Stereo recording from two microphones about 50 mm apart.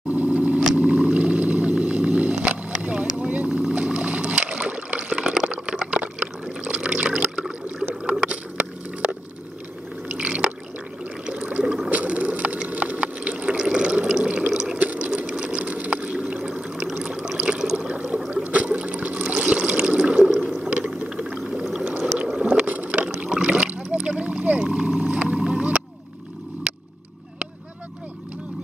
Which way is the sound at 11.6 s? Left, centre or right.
Centre.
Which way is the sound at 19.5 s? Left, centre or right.
Right.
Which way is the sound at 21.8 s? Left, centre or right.
Right.